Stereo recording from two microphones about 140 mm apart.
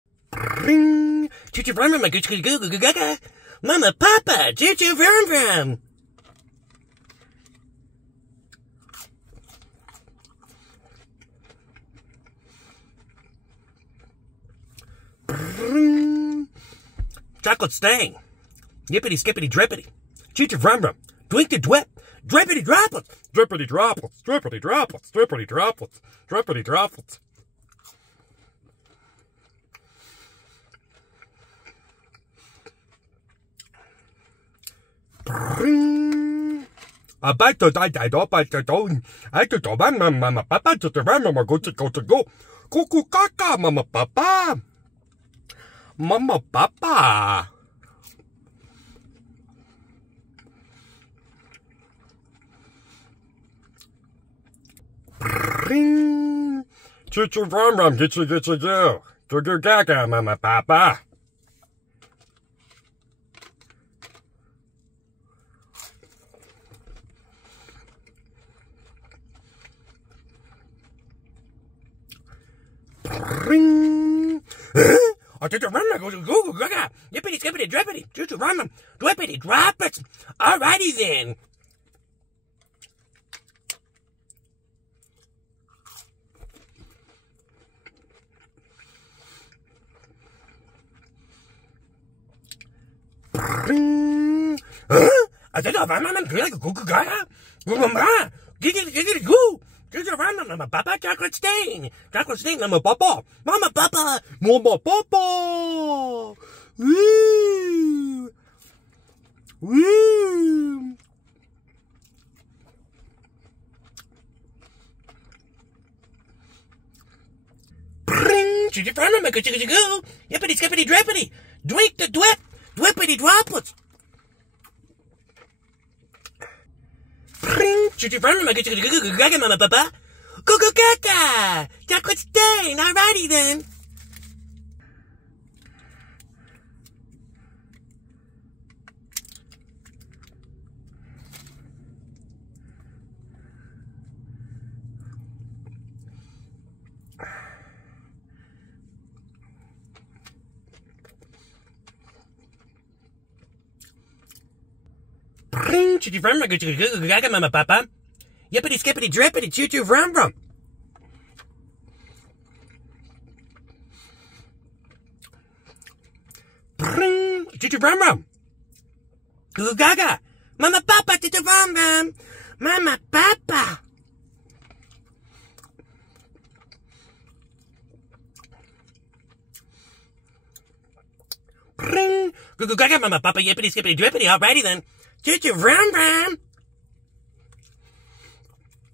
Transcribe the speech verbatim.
Ring. Choo-choo from my good good good good gaga. Mama, Papa, choo-choo from from. Ring. Chocolate stang. Yippity skippity drippity. Choo-choo from from. Dwinkty dwip. Drippity droplets. Drippity droplets. Drippity droplets. Drippity droplets. Drippity droplets. I bite the die die do bite the do. I do the mama mama papa to the mama go to go to go. Cuckoo caca mama papa. Mama papa. Ring. Choo choo rum rum get you get you go. Go go gaga mama papa. Ring. I did the run, I go to Google Gaga. Yippity skippity drippity. Choo choo run, drippity droplets. Alrighty then. Ring. I did the run, I'm like Google Gaga. Google Ma. Giggity giggity goo. Choo choo run, I'm a papa chocolate stain. Chocolate stain, I'm a papa. Mama papa. Mama papa. Woo. Woo. Bring. Choo choo run, I'm a choo choo goo. Yippity skippity drippity. Drink the dwip. Dwippity droplets. Ring, choo choo from my good good good good gaga mama papa. Go go gaga. Chocolate stain. Alrighty then. Ring, choo choo from my good good good gaga mama papa. Yippity skippity drippity choo choo from from. Ring, choo choo from from. Goo gaga. Mama papa choo choo from from. Mama papa. Ring, goo goo gaga mama papa yippity skippity drippity. Alrighty then. Choo choo from from.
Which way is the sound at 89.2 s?
20° left (ahead or behind).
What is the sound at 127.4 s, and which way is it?
Speech, 15° left (ahead or behind).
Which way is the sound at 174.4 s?
10° left (ahead or behind).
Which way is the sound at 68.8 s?
20° left (ahead or behind).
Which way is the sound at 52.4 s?
20° left (ahead or behind).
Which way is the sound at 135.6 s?
15° left (ahead or behind).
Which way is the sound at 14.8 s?
15° left (ahead or behind).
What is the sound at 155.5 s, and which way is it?
Speech, 15° left (ahead or behind).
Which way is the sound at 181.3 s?
15° left (ahead or behind).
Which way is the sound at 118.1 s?
15° left (ahead or behind).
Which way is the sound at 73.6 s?
15° right (ahead or behind).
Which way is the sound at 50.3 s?
20° left (ahead or behind).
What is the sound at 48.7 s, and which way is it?
Pulleys, 20° left (ahead or behind).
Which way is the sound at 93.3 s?
10° left (ahead or behind).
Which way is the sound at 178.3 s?
20° left (ahead or behind).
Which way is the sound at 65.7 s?
20° left (ahead or behind).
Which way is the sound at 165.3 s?
15° left (ahead or behind).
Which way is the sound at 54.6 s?
15° left (ahead or behind).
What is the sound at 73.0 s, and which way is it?
Roar, 10° left (ahead or behind).